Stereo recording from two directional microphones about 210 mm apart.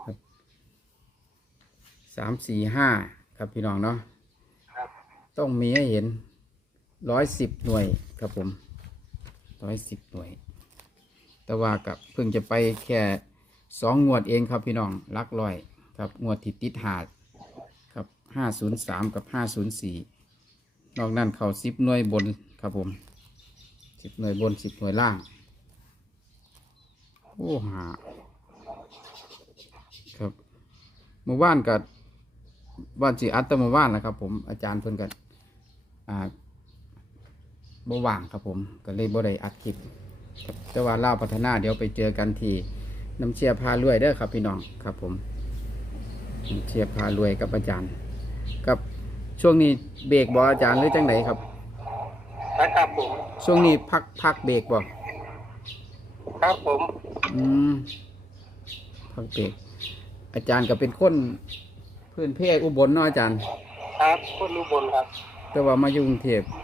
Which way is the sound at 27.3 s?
5° left (ahead or behind).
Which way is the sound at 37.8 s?
Centre (ahead or behind).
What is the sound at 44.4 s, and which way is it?
Speech, 10° left (ahead or behind).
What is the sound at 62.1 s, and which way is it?
Speech, 20° left (ahead or behind).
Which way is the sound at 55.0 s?
Centre (ahead or behind).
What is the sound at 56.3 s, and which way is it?
Speech, 5° right (ahead or behind).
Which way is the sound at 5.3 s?
15° left (ahead or behind).